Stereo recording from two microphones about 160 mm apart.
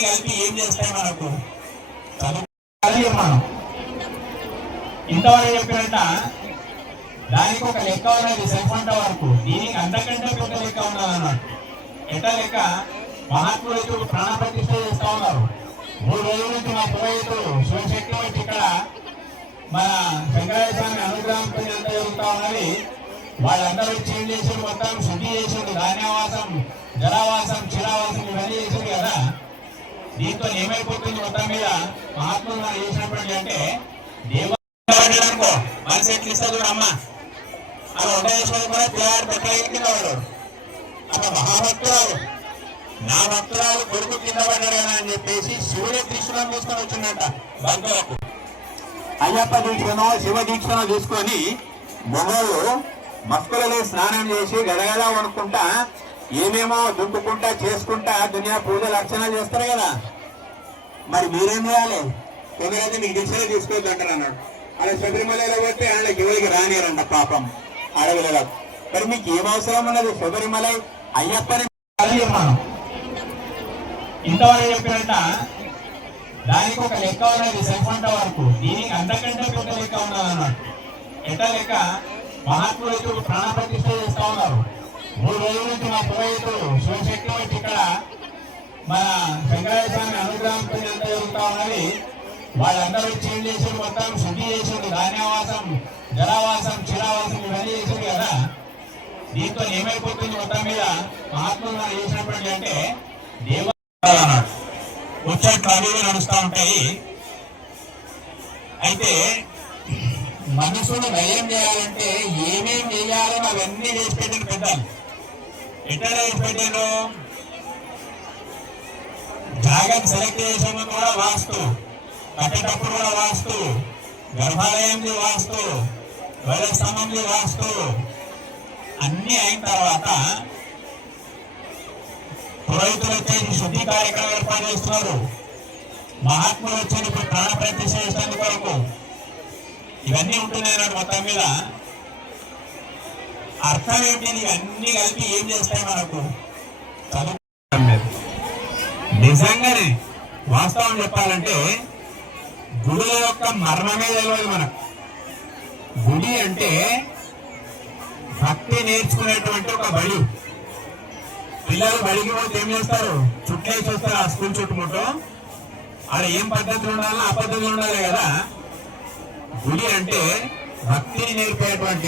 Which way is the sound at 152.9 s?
40° right (ahead or behind).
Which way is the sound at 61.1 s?
20° left (ahead or behind).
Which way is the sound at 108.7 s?
40° right (ahead or behind).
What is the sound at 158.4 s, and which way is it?
A man's voice, 45° right (ahead or behind).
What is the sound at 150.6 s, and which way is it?
Speech, 40° right (ahead or behind).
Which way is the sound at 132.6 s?
40° right (ahead or behind).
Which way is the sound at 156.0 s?
65° right (ahead or behind).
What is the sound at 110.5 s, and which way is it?
Speech, 60° right (ahead or behind).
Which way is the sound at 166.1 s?
40° right (ahead or behind).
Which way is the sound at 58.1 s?
10° right (ahead or behind).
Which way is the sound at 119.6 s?
40° right (ahead or behind).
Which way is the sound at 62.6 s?
60° left (ahead or behind).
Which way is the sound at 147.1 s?
40° right (ahead or behind).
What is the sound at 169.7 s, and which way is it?
A man's voice, 40° right (ahead or behind).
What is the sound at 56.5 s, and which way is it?
Speech, 10° right (ahead or behind).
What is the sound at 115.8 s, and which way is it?
A man's voice, 40° right (ahead or behind).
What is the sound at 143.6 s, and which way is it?
A man's voice, 40° right (ahead or behind).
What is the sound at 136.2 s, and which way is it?
Speech, 40° right (ahead or behind).